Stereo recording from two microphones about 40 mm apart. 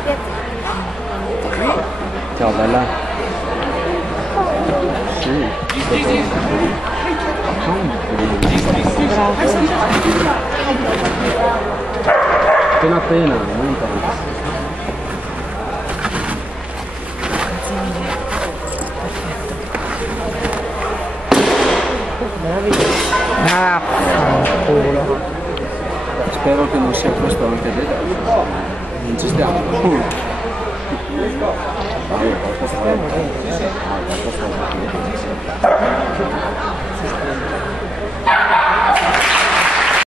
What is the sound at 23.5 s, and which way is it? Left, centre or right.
Speech, left.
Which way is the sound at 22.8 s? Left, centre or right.
Centre.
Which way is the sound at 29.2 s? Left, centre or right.
Right.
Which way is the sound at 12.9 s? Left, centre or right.
Centre.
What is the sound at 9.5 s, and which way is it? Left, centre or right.
Speech, centre.